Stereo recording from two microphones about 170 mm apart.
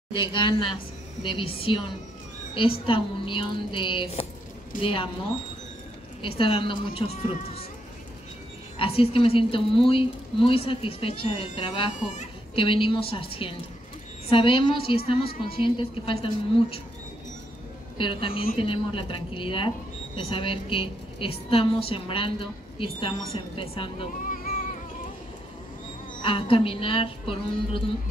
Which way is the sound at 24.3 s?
55° left (ahead or behind).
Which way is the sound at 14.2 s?
30° left (ahead or behind).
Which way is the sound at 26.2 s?
30° left (ahead or behind).